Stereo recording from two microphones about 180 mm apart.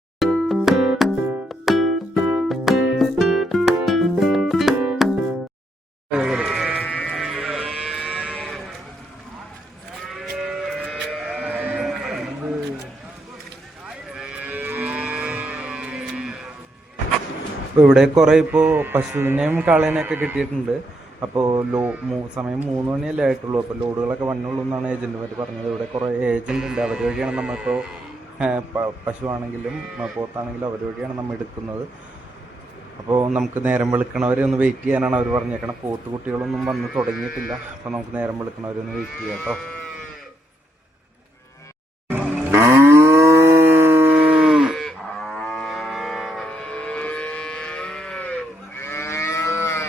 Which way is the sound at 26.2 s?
5° right (ahead or behind).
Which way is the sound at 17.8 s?
5° right (ahead or behind).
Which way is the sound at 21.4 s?
20° right (ahead or behind).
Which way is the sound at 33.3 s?
5° right (ahead or behind).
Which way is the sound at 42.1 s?
10° right (ahead or behind).